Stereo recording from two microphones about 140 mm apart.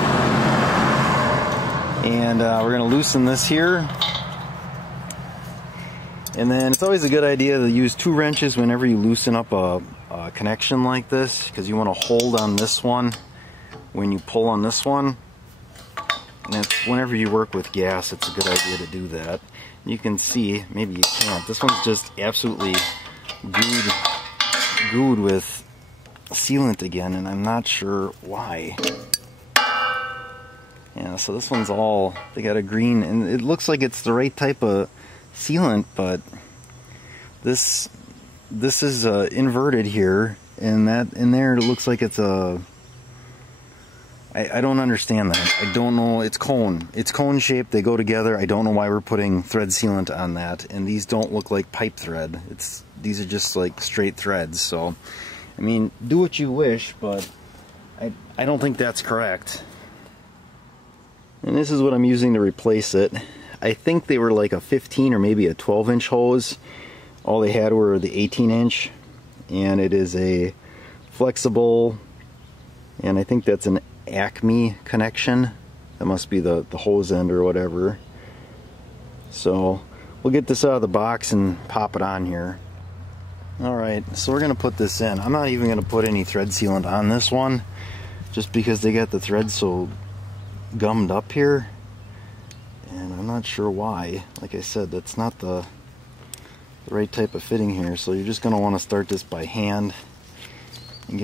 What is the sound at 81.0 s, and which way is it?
Speech, 5° left (ahead or behind).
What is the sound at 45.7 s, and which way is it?
Speech, 20° left (ahead or behind).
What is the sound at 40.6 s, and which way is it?
Speech, 10° left (ahead or behind).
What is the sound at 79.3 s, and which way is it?
Speech, 5° left (ahead or behind).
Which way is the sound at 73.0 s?
10° left (ahead or behind).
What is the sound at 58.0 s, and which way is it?
Speech, 40° left (ahead or behind).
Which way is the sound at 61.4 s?
5° left (ahead or behind).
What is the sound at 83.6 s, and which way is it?
Speech, 25° left (ahead or behind).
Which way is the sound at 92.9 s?
10° left (ahead or behind).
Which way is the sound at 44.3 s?
15° left (ahead or behind).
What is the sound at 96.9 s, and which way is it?
Speech, 10° left (ahead or behind).